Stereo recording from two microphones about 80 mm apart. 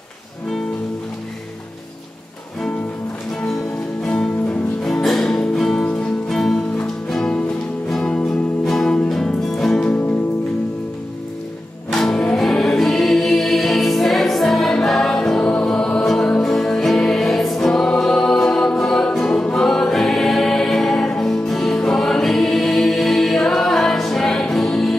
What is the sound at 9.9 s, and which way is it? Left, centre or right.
Music, left.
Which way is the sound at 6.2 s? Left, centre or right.
Centre.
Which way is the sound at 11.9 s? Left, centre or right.
Centre.